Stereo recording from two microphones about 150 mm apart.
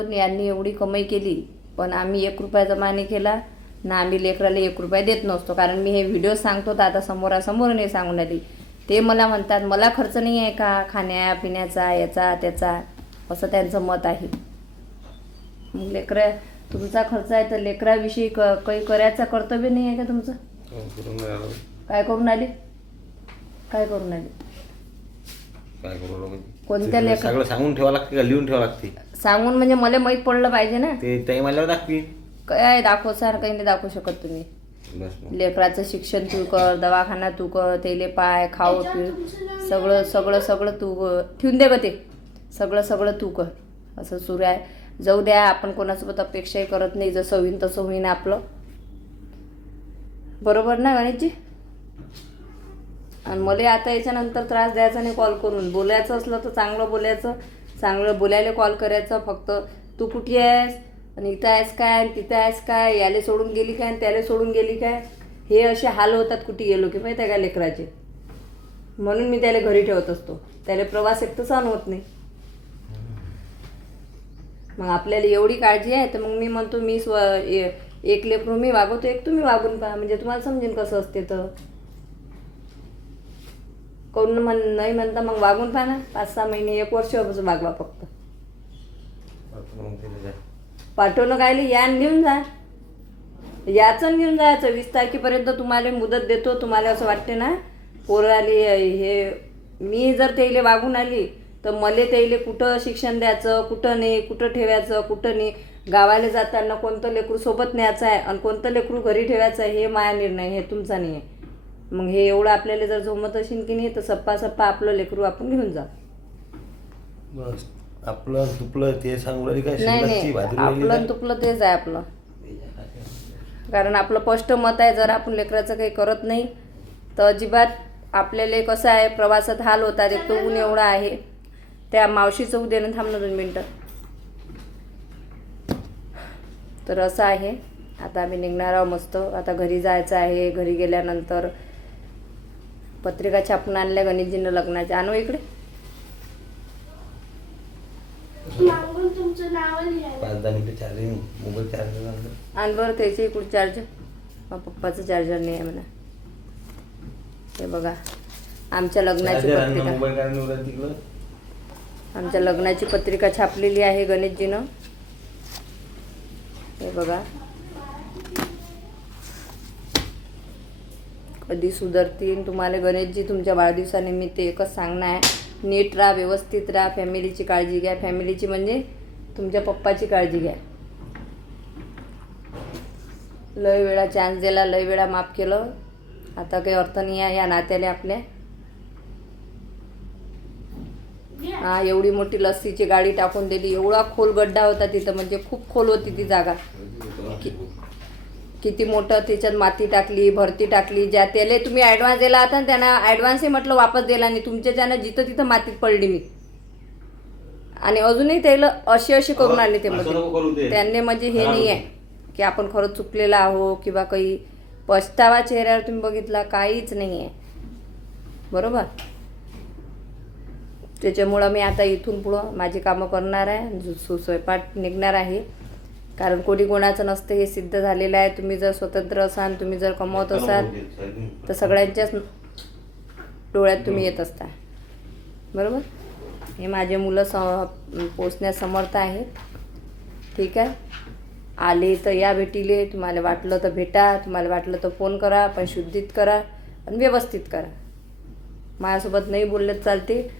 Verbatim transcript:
यांनी एवढी कमाई केली पण आम्ही एक रुपया जमा नाही केला ना, आम्ही लेकराला एक रुपया देत नसतो. कारण मी हे व्हिडिओ सांगतो तर आता समोरासमोर नाही सांगून आली. ते मला म्हणतात मला खर्च नाही आहे का खाण्या पिण्याचा याचा त्याचा, असं त्यांचं मत आहे. मग लेकरा तुमचा खर्च आहे तर लेकराविषयी क काही करायचं कर्तव्य नाही आहे का तुमचं? काय करून आले काय करून आले काय करू कोणत्या लेकर सगळं सांगून ठेवा लागते का लिहून ठेवा लागते? सांगून म्हणजे मला माहीत पडलं पाहिजे ना. ते ताई मला दाखवी काय दाखव सर काही नाही दाखवू शकत तुम्ही. लेकराचं शिक्षण तू कर, दवाखाना तू कर, तेले पाय खाऊ पिऊ सगळं सगळं सगळं तू ठेवून दे ग, ते सगळं सगळं तू कर असं सुरू आहे. जाऊ द्या, आपण कोणासोबत अपेक्षाही करत नाही, जसं होईन तसं होईन आपलं, बरोबर ना गणेशजी? आणि मला आता याच्यानंतर त्रास द्यायचा नाही. कॉल करून बोलायचं असलं तर चांगलं बोलायचं, चांगलं बोलायला कॉल करायचं. फक्त तू कुठे आहेस आणि इथं आहेस काय तिथं आहेस काय, याले सोडून गेली काय त्याला सोडून गेली काय, हे असे हाल होतात कुठे गेलो की माहिती आहे का लेकराचे. म्हणून मी त्याला घरी ठेवत असतो, त्याला प्रवास एक तर सहन होत नाही. मग आपल्याला एवढी काळजी आहे तर मग मी म्हणतो मी स्व एक लेकरू मी वागवतो, एक तुम्ही वागून पहा, म्हणजे तुम्हाला समजेन कसं असते. तर कोण म्हण नाही म्हणता मग वागून पहा ना, पाच सहा महिने एक वर्ष वागवा फक्त. पाठवणं कायले यान घेऊन जा, याचं घेऊन जायचं. वीस तारखेपर्यंत तुम्हाला मुदत देतो. तुम्हाला असं वाटते ना पोरं आली हे, मी जर त्याला वागून आली तर मला त्याला कुठं शिक्षण द्यायचं, कुठं नाही, कुठं ठेवायचं, कुठं नाही, गावाला जाताना कोणतं लेकरू सोबत न्यायचं आहे आणि कोणतं लेकरू घरी ठेवायचं आहे, हे माझा निर्णय, हे तुमचा नाही आहे. मग हे एवढं आपल्याला जर जमत असेल की नाही तर सप्पा सप्पा आपलं लेकरू आपण घेऊन जा. बस आपलं तुपलं ते सांगू राहिली काय? नाही नाही, आपलं तुपलं तेच आहे आपलं. कारण आपलं स्पष्ट मत आहे, जर आपण लेकराचं काही करत नाही तर अजिबात आपल्याला कसं आहे प्रवासात हाल होतात. एक तर ऊन एवढं आहे. त्या मावशीचं उद्या ना थांबणं दोन मिनटं. तर असं आहे, आता आम्ही निघणार आहोत मस्त. आता घरी जायचं आहे. घरी गेल्यानंतर पत्रिका छापून आणल्या गणेशजीनं लग्नाच्या. आणू इकडे आण बरं, त्याचे इकडे चार्जर, पप्पाचं चार्जर नाही आहे म्हणा. हे बघा आमच्या लग्नाची पत्रिका, आमच्या लग्नाची पत्रिका छापलेली आहे गणेशजीनं. हे बघा कधी सुधारतील. तुम्हाला गणेशजी तुमच्या वाढदिवसानिमित्त एकच सांगणं आहे, नीट राहा, व्यवस्थित राहा, फॅमिलीची काळजी घ्या. फॅमिलीची म्हणजे तुमच्या पप्पाची काळजी घ्या. लय वेळा चान्स दिला, लय वेळा माफ केलं, आता काही अर्थ नाही आहे या नात्याला आपल्या. हा एवढी मोठी लस्सीची गाडी टाकून दिली, एवढा खोल गड्डा होता तिथं, म्हणजे खूप खोल होती ती जागा. कि किती मोठं त्याच्यात माती टाकली, भरती टाकली. ज्या त्याला तुम्ही ॲडव्हान्स दिला होता आणि त्यांना ॲडव्हान्सही म्हटलं वापस दिला नाही. तुमच्याच्यानं जिथं तिथं मातीत पडली मी, आणि अजूनही त्याला अशी अशी करून आले ते मध्ये. त्यांनी म्हणजे हे नाही आहे की आपण खरंच चुकलेला आहो किंवा काही पछतावा चेहऱ्यावर तुम्ही बघितला, काहीच नाही आहे, बरोबर. त्याच्यामुळं मी आता इथून पुढं माझी कामं करणार आहे, स्वयंपाक निघणार आहे. कारण कोणी कोणाचं नसतं हे सिद्ध झालेलं आहे. तुम्ही जर स्वतंत्र असाल, तुम्ही जर कमवत असाल तर सगळ्यांच्याच डोळ्यात तुम्ही येत असता, बरोबर. हे माझे मुलं स पोचण्यास समर्थ आहेत. ठीक आहे, आले तर या भेटीले, तुम्हाला वाटलं तर भेटा, तुम्हाला वाटलं तर फोन करा, पण शुद्धीत करा आणि व्यवस्थित करा. माझ्यासोबत नाही बोललेत चालते.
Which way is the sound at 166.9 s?
25° left (ahead or behind).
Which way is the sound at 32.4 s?
25° left (ahead or behind).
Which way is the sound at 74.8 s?
20° left (ahead or behind).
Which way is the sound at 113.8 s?
20° left (ahead or behind).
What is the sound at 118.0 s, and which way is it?
Speech, 10° right (ahead or behind).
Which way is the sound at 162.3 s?
20° left (ahead or behind).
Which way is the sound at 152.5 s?
15° left (ahead or behind).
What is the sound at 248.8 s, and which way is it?
Speech, 20° left (ahead or behind).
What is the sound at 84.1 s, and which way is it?
A woman's voice, 20° left (ahead or behind).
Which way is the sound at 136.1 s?
20° left (ahead or behind).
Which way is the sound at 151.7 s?
25° right (ahead or behind).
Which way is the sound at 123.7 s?
20° left (ahead or behind).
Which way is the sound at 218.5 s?
25° left (ahead or behind).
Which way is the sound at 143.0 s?
20° left (ahead or behind).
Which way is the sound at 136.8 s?
20° left (ahead or behind).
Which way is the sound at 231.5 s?
20° left (ahead or behind).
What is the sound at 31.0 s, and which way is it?
Speech, 10° right (ahead or behind).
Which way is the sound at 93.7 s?
20° left (ahead or behind).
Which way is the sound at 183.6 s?
20° left (ahead or behind).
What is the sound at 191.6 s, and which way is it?
A woman's voice, 25° left (ahead or behind).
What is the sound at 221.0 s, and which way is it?
A woman's voice, 15° left (ahead or behind).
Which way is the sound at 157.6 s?
25° left (ahead or behind).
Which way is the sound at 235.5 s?
20° left (ahead or behind).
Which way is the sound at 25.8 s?
5° right (ahead or behind).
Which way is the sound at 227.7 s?
20° left (ahead or behind).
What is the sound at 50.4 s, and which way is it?
A woman's voice, 20° left (ahead or behind).